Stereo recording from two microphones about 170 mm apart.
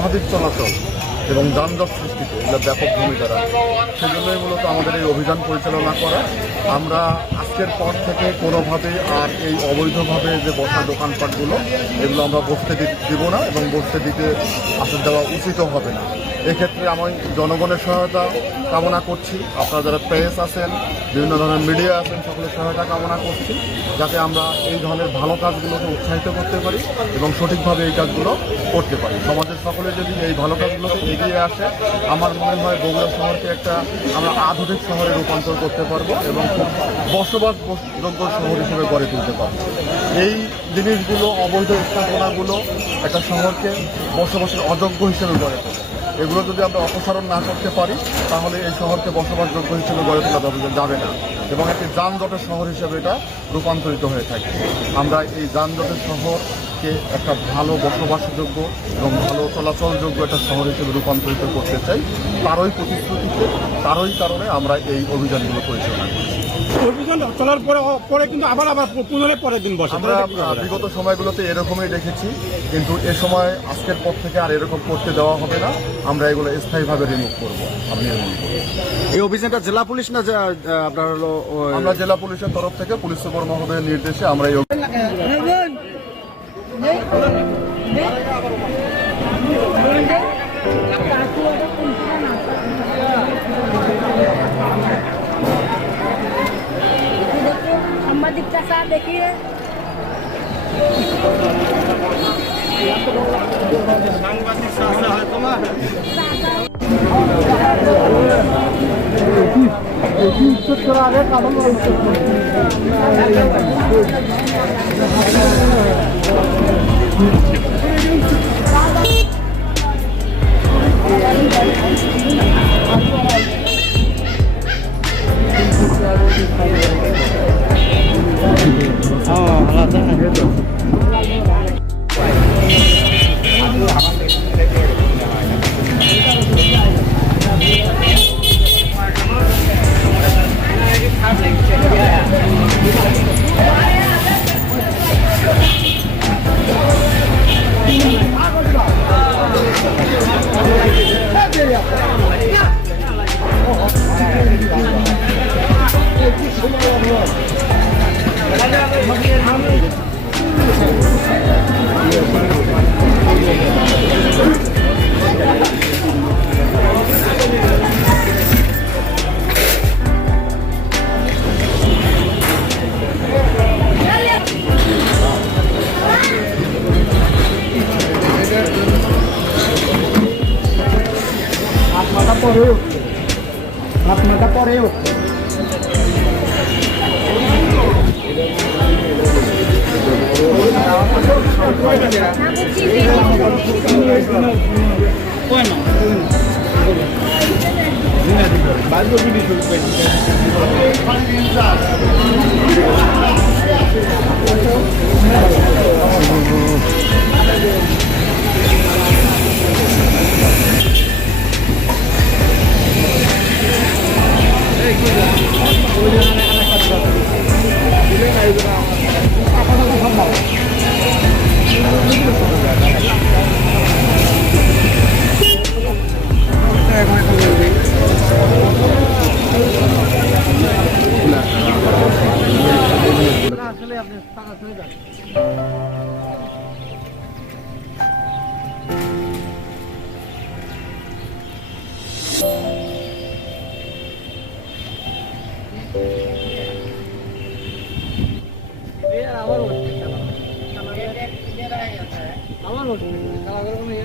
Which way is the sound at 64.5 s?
5° right (ahead or behind).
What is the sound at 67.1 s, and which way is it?
Speech, 35° right (ahead or behind).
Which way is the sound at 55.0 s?
15° right (ahead or behind).